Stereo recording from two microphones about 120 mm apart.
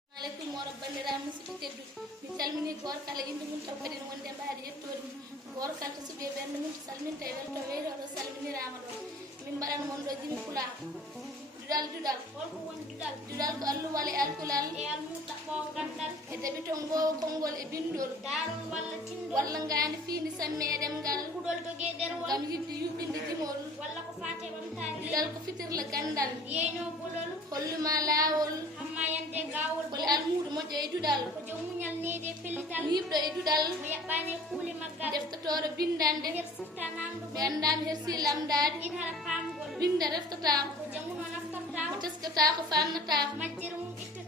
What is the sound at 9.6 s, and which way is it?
A woman's voice, 30° right (ahead or behind).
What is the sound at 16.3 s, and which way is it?
A woman's voice, 25° right (ahead or behind).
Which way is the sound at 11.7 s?
30° right (ahead or behind).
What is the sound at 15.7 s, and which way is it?
Speech, 5° right (ahead or behind).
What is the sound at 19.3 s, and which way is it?
A woman's voice, 30° right (ahead or behind).